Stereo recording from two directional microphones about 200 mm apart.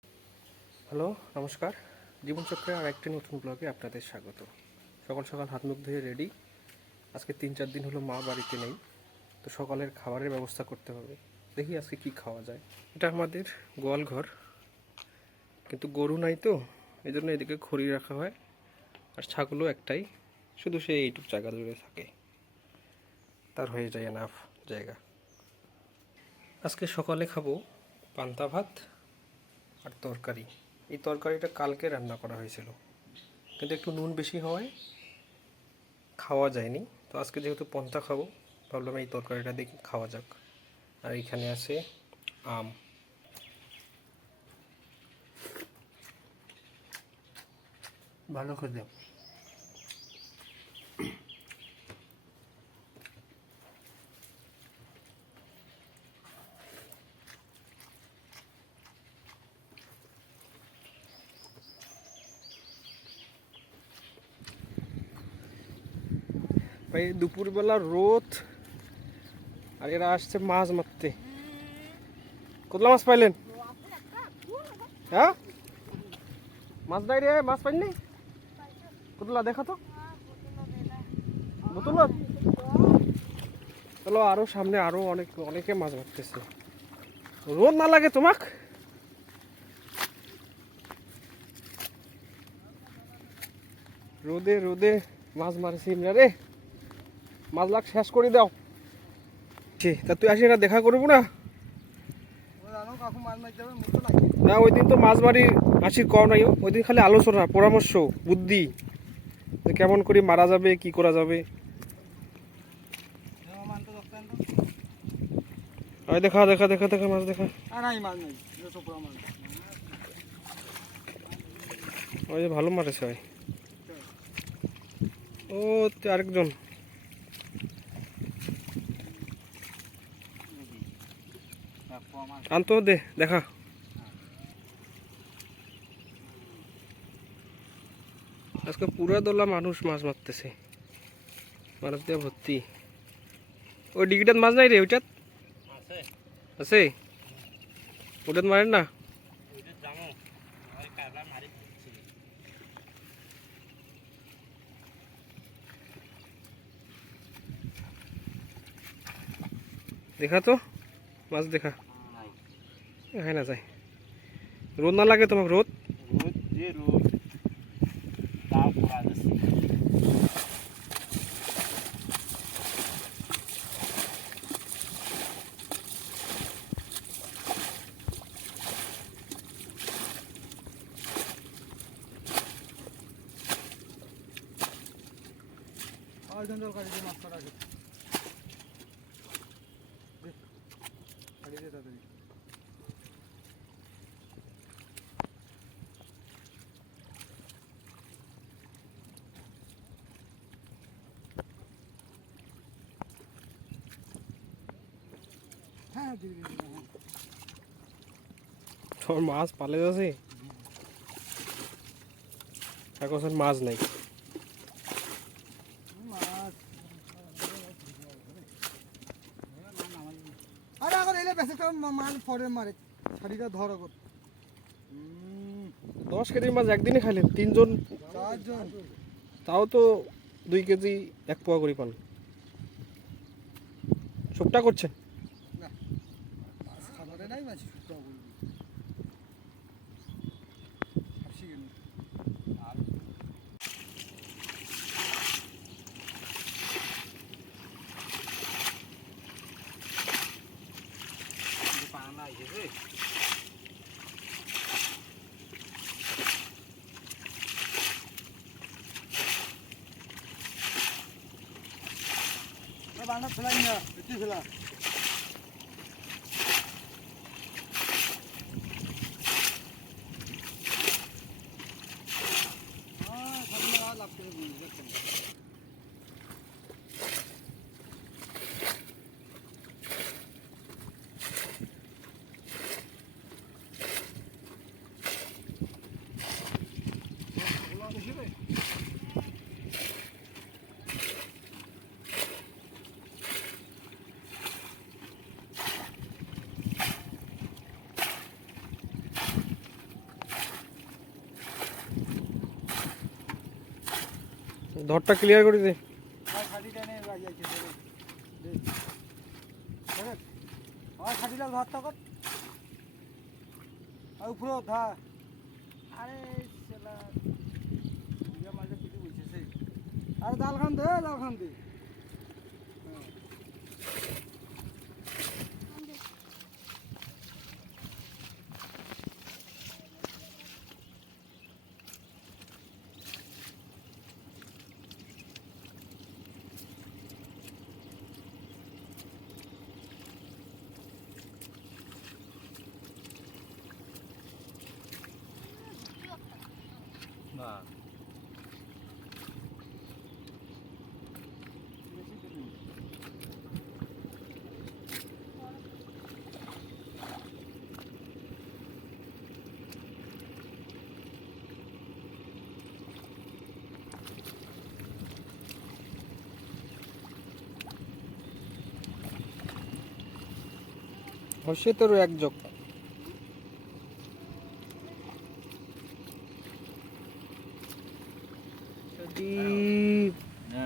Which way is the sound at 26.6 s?
5° right (ahead or behind).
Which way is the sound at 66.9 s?
15° right (ahead or behind).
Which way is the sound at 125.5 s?
10° right (ahead or behind).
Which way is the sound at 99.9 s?
15° right (ahead or behind).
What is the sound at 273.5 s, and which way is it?
Boat, 25° left (ahead or behind).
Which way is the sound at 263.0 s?
5° left (ahead or behind).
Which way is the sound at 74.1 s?
35° right (ahead or behind).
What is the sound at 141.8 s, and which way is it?
Speech, 5° right (ahead or behind).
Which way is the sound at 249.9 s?
Centre (ahead or behind).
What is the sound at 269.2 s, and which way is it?
Slosh, centre (ahead or behind).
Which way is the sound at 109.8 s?
10° right (ahead or behind).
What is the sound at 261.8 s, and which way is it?
Splash, centre (ahead or behind).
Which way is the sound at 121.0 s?
45° right (ahead or behind).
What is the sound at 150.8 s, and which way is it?
Vehicle, 50° right (ahead or behind).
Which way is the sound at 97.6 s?
20° right (ahead or behind).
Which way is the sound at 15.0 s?
15° left (ahead or behind).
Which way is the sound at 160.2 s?
10° right (ahead or behind).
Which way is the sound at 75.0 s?
15° right (ahead or behind).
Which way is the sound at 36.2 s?
Centre (ahead or behind).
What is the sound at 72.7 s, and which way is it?
Speech, 15° right (ahead or behind).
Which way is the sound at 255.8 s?
Centre (ahead or behind).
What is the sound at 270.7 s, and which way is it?
Slosh, centre (ahead or behind).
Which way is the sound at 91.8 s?
45° left (ahead or behind).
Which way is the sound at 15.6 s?
5° right (ahead or behind).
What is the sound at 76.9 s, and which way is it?
Speech, 15° left (ahead or behind).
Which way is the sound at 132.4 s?
10° right (ahead or behind).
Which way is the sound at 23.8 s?
5° right (ahead or behind).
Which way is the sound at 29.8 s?
Centre (ahead or behind).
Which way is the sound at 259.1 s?
Centre (ahead or behind).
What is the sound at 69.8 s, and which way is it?
Speech, 15° right (ahead or behind).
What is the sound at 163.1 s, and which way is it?
Speech, 10° right (ahead or behind).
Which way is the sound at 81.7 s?
20° left (ahead or behind).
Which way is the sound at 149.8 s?
45° right (ahead or behind).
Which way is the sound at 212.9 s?
10° right (ahead or behind).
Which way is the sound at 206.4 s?
20° right (ahead or behind).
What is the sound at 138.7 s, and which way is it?
Speech, 5° right (ahead or behind).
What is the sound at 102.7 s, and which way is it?
Speech, centre (ahead or behind).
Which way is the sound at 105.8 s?
20° right (ahead or behind).